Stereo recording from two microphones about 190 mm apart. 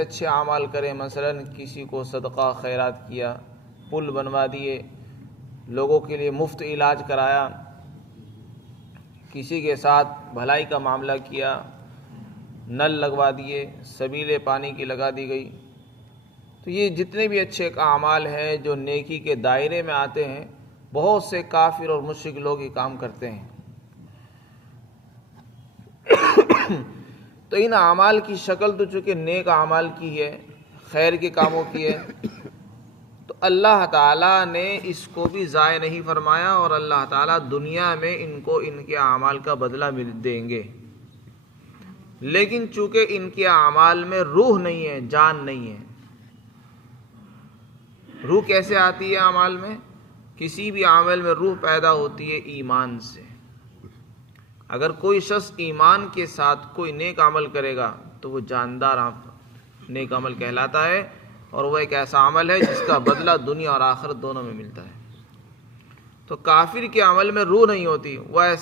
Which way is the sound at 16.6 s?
60° left (ahead or behind).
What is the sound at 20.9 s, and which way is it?
A man's voice, 65° left (ahead or behind).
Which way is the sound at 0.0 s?
60° left (ahead or behind).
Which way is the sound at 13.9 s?
60° left (ahead or behind).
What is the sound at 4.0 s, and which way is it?
A man's voice, 60° left (ahead or behind).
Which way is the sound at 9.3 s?
60° left (ahead or behind).